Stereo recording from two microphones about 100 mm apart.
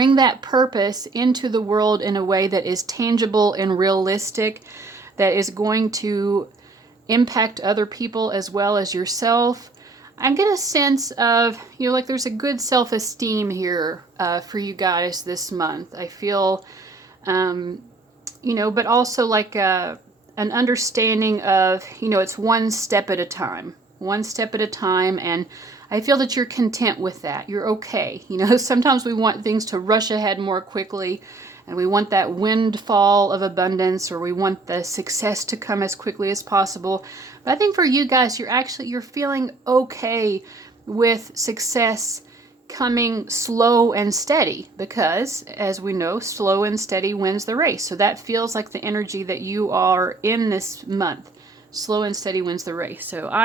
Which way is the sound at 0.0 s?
45° right (ahead or behind).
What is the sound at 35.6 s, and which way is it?
A woman's voice, 30° right (ahead or behind).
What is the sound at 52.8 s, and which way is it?
Speech, 20° right (ahead or behind).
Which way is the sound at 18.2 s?
35° right (ahead or behind).